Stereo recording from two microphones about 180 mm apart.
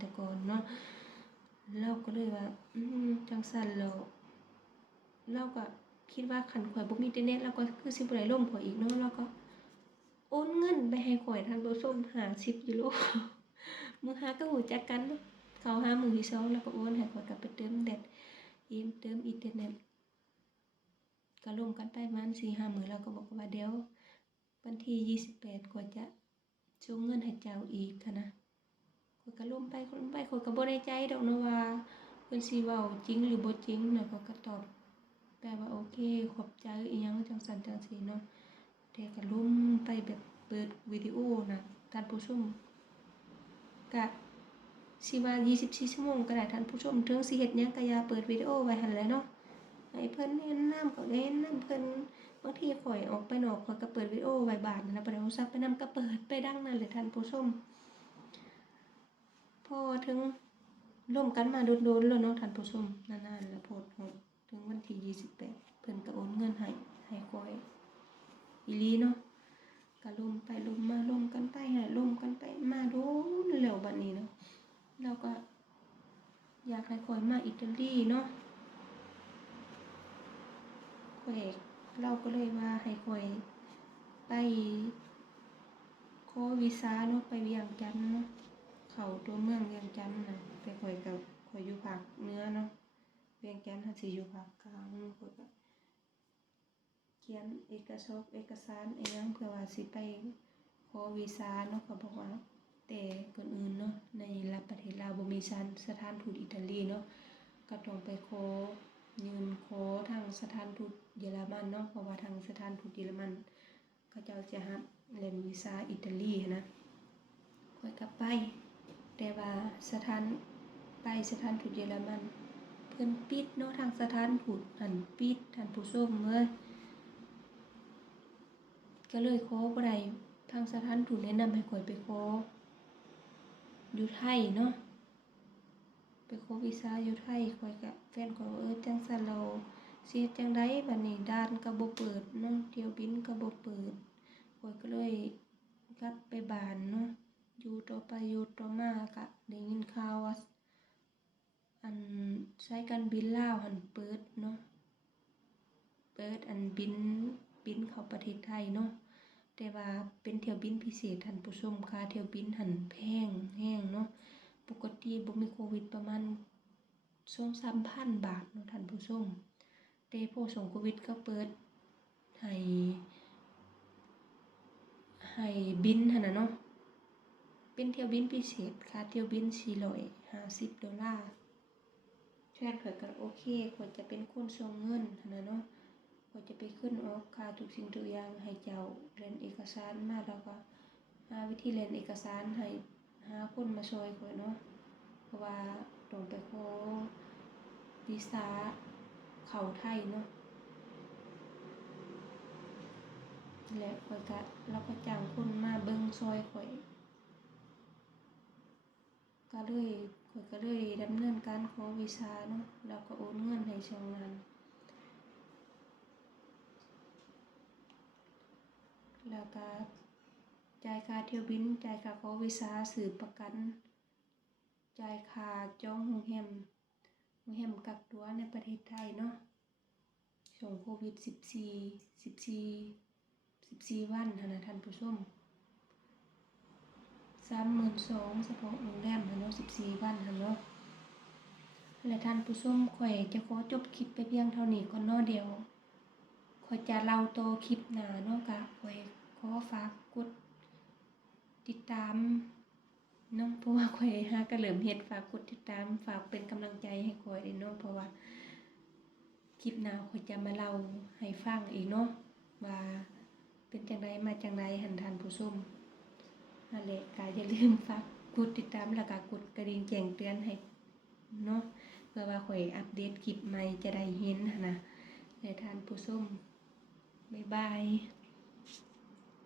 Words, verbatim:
แต่ก่อนเนาะเราก็เลยว่าอืมจังซั่นแล้วเราก็คิดว่าคันข่อยบ่มีอินเทอร์เน็ตแล้วก็คือสิบ่ได้ล่มข่อยอีกเนาะแล้วก็โอนเงินไปให้ข่อยท่านผู้ชมห้าสิบยูโรมื้อหาก็รู้จักกันเนาะเขาหามื้อที่สองแล้วก็โอนให้ข่อยก็ไปเติมแดดอีมเติมอินเทอร์เน็ตก็ล่มกันไปประมาณ สี่ห้า มื้อแล้วก็บอกว่าเดี๋ยววันที่ยี่สิบแปดข่อยจะส่งเงินให้เจ้าอีกค่ะนะข่อยก็ล่มไปล่มไปข่อยก็บ่ได้ใจดอกเนาะว่าเพิ่นสิเว้าจริงหรือบ่จริงน่ะก็ก็ตอบแปลว่าโอเคขอบใจอีหยังจังซั่นจังซี่เนาะแต่ก็ล่มไปแบบเปิดวิดีโอนะท่านผู้ชมก็สิว่ายี่สิบสี่ชั่วโมงก็ได้ท่านผู้ชมถึงสิเฮ็ดหยังก็อย่าเปิดวิดีโอไว้หั่นแหละเนาะให้เพิ่นเห็นนำก็เห็นนำเพิ่นบางทีข่อยออกไปนอกข่อยก็เปิดวิดีโอไว้บาดนั่นนะบ่ได้โทรศัพท์ไปนำก็เปิดไปดังนั้นแหละท่านผู้ชมพอถึงร่วมกันมาโดนๆแล้วเนาะท่านผู้ชมนานๆแล้วโพดถึงวันที่ยี่สิบแปดเพิ่นก็โอนเงินให้ให้ข่อยอีหลีเนาะก็ล่มไปล่มมาล่มกันไปให้ล่มกันไปมาโดนแล้วบัดนี้เนาะแล้วก็อยากให้ข่อยมาอิตาลีเนาะข่อยเราก็เลยว่าให้ข่อยไปขอวีซ่าเนาะไปเวียงจันทน์เนาะเข้าตัวเมืองเวียงจันทน์น่ะแต่ข่อยก็ข่อยอยู่ภาคเหนือเนาะเวียงจันทน์หั้นสิอยู่ภาคกลางเนาะข่อยก็เขียนเอกสารเอกสารอีหยังเพื่อว่าสิไปขอวีซ่าเนาะเขาบอกว่าแต่คนอื่นเนาะในประเทศลาวบ่มีสถานทูตอิตาลีเนาะก็ต้องไปขอยืนขอทางสถานทูตเยอรมันเนาะเพราะว่าทางสถานทูตเยอรมันเขาเจ้าจะรับเล่นวีซ่าอิตาลีนะค่อยกลับไปแต่ว่าสถานไปสถานทูตเยอรมันเพิ่นปิดเนาะทางสถานทูตนั่นปิดท่านผู้ชมเอ้ยก็เลยขอบ่ได้ทางสถานทูตแนะนำให้ข่อยไปขออยู่ไทยเนาะไปขอวีซ่าอยู่ไทยข่อยก็แฟนข่อยเออจังซั่นเราสิเฮ็ดจังได๋บัดนี้ด่านก็บ่เปิดเนาะเที่ยวบินก็บ่เปิดข่อยก็เลยกลับไปบ้านเนาะอยู่ต่อไปอยู่ต่อมาก็ได้ยินข่าวว่าอันสายการบินลาวหั่นเปิดเนาะเปิดอันบินบินเข้าประเทศไทยเนาะแต่ว่าเป็นเที่ยวบินพิเศษท่านผู้ชมค่าเที่ยวบินหั่นแพงแฮงเนาะปกติบ่มีโควิดประมาณ สองถึงสามพัน บาทเนาะท่านผู้ชมแต่พอส่งโควิดก็เปิดให้ให้บินหั่นน่ะเนาะเป็นเที่ยวบินพิเศษค่าเที่ยวบินสี่ร้อยห้าสิบดอลลาร์แฟนข่อยก็โอเคข่อยจะเป็นคนส่งเงินหั่นน่ะเนาะข่อยจะไปขึ้นออกค่าทุกสิ่งทุกอย่างให้เจ้าเล่นเอกสารมาแล้วก็หาวิธีเล่นเอกสารให้หาคนมาช่วยข่อยเนาะเพราะว่าต้องไปขอวีซ่าเข้าไทยเนาะและข่อยก็แล้วก็จ้างคนมาเบิ่งช่วยข่อยก็เลยข่อยก็เลยดำเนินการขอวีซ่าเนาะแล้วก็โอนเงินให้ช่องนั้นแล้วก็จ่ายค่าเที่ยวบินจ่ายค่าขอวีซ่าซื้อประกันจ่ายค่าจองโรงแรมโรงแรมกักตัวในประเทศไทยเนาะช่วงโควิดสิบสี่ สิบสี่ สิบสี่วันหั่นน่ะท่านผู้ชม สามหมื่นสองพัน เฉพาะโรงแรมหั่นเนาะสิบสี่วันหั่นเนาะและท่านผู้ชมข่อยจะขอจบคลิปไปเพียงเท่านี้ก่อนเนาะเดี๋ยวข่อยจะเล่าต่อคลิปหน้าเนาะก็ข่อยขอฝากกดติดตามเนาะเพราะว่าข่อยหาก็เริ่มเฮ็ดฝากกดติดตามฝากเป็นกำลังใจให้ข่อยด้วยเนาะเพราะว่าคลิปหน้าข่อยจะมาเล่าให้ฟังอีกเนาะว่าเป็นจังได๋มาจังได๋หั่นท่านผู้ชมนั่นแหละก็อย่าลืมฝากกดติดตามแล้วก็กดกระดิ่งแจ้งเตือนให้เนาะเพื่อว่าข่อยอัปเดตคลิปใหม่จะได้เห็นหั่นน่ะและท่านผู้ชมบ๊ายบาย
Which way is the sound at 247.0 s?
25° left (ahead or behind).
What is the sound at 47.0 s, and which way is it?
A woman's voice, 25° left (ahead or behind).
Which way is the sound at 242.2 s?
25° left (ahead or behind).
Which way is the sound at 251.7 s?
25° left (ahead or behind).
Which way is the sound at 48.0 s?
55° right (ahead or behind).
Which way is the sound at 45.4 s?
25° left (ahead or behind).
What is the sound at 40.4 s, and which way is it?
Speech, 25° left (ahead or behind).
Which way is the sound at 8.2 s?
25° left (ahead or behind).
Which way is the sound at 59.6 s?
25° left (ahead or behind).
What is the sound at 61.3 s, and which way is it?
A woman's voice, 25° left (ahead or behind).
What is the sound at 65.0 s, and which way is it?
A woman's voice, 20° left (ahead or behind).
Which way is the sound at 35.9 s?
25° left (ahead or behind).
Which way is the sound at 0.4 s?
55° right (ahead or behind).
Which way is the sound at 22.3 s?
25° left (ahead or behind).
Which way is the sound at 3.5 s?
55° right (ahead or behind).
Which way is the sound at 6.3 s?
25° left (ahead or behind).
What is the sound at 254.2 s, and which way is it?
Speech, 55° right (ahead or behind).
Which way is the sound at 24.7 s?
25° left (ahead or behind).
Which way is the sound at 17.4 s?
25° left (ahead or behind).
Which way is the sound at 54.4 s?
25° left (ahead or behind).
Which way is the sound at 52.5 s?
60° right (ahead or behind).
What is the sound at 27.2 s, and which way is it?
A woman's voice, 25° left (ahead or behind).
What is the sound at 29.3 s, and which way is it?
A woman's voice, 25° left (ahead or behind).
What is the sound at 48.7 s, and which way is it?
A woman's voice, 20° left (ahead or behind).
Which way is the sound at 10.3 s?
30° left (ahead or behind).